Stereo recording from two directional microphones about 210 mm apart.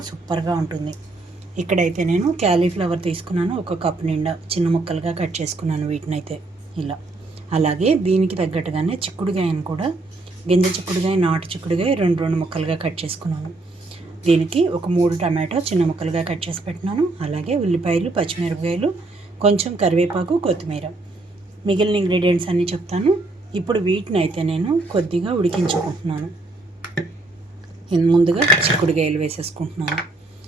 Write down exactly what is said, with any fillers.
సూపర్గా ఉంటుంది. ఇక్కడైతే నేను క్యాలీఫ్లవర్ తీసుకున్నాను, ఒక కప్ నిండా చిన్న ముక్కలుగా కట్ చేసుకున్నాను వీటిని అయితే ఇలా. అలాగే దీనికి తగ్గట్టుగానే చిక్కుడుగాయను కూడా గింజ చిక్కుడుగాయ, నాటు చిక్కుడుగాయ రెండు రెండు ముక్కలుగా కట్ చేసుకున్నాను. దీనికి ఒక మూడు టమాటో చిన్న ముక్కలుగా కట్ చేసి పెట్టినాను. అలాగే ఉల్లిపాయలు, పచ్చిమిరపకాయలు, కొంచెం కరివేపాకు, కొత్తిమీర. మిగిలిన ఇంగ్రీడియంట్స్ అన్నీ చెప్తాను. ఇప్పుడు వీటిని అయితే నేను కొద్దిగా ఉడికించుకుంటున్నాను. ముందుగా చిక్కుడుగాయలు వేసేసుకుంటున్నాను.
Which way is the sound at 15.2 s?
30° right (ahead or behind).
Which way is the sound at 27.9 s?
20° right (ahead or behind).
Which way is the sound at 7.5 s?
30° right (ahead or behind).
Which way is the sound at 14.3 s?
25° right (ahead or behind).